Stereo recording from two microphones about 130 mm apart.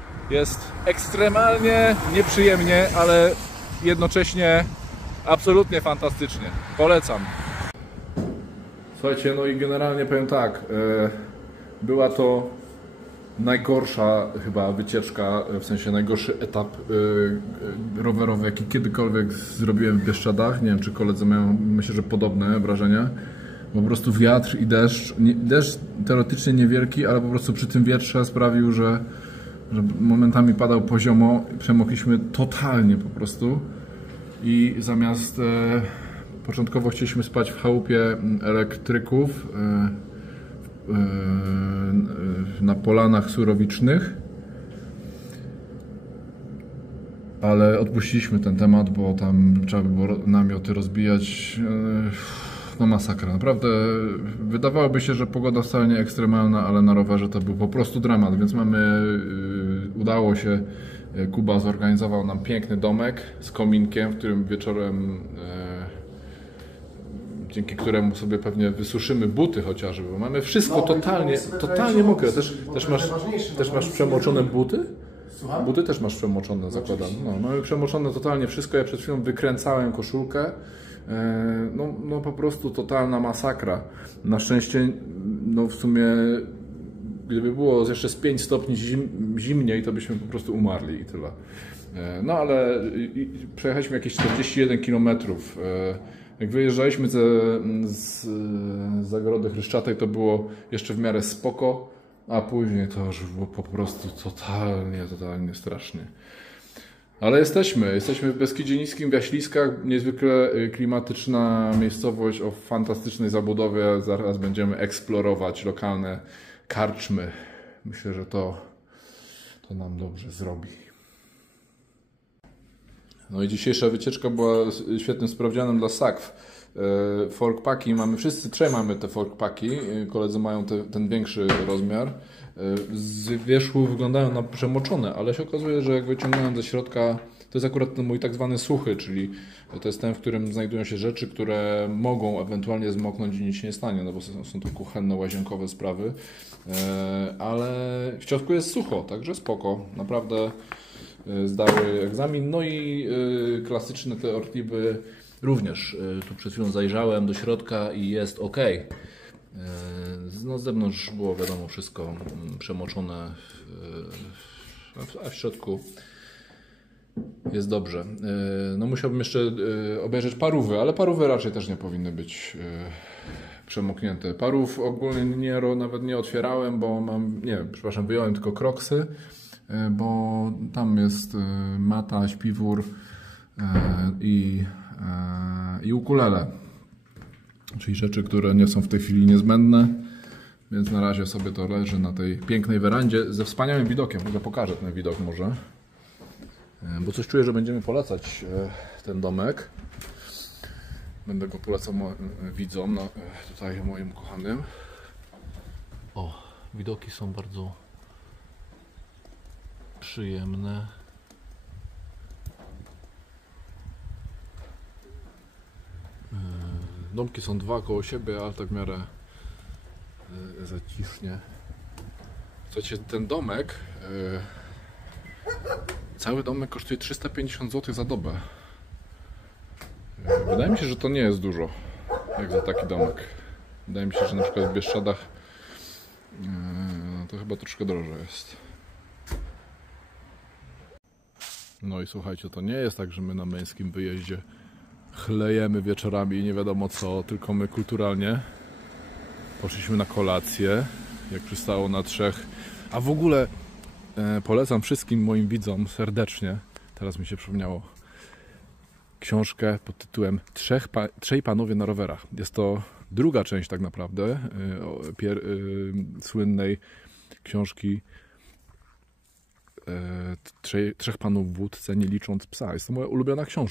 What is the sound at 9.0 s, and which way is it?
Speech, 20° right (ahead or behind).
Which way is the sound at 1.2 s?
10° right (ahead or behind).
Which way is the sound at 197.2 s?
20° right (ahead or behind).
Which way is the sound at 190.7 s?
10° right (ahead or behind).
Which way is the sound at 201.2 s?
20° right (ahead or behind).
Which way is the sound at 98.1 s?
20° right (ahead or behind).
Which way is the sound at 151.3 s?
15° right (ahead or behind).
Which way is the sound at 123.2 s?
Centre (ahead or behind).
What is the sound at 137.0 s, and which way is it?
Speech, centre (ahead or behind).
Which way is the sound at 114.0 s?
15° right (ahead or behind).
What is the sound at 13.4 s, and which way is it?
Speech, 20° right (ahead or behind).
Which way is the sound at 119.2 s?
40° right (ahead or behind).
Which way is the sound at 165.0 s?
Centre (ahead or behind).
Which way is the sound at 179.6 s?
20° right (ahead or behind).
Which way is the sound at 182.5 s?
25° right (ahead or behind).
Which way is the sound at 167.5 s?
Centre (ahead or behind).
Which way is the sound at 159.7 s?
10° right (ahead or behind).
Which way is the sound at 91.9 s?
10° right (ahead or behind).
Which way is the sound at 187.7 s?
85° right.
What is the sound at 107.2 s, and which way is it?
A man's voice, centre (ahead or behind).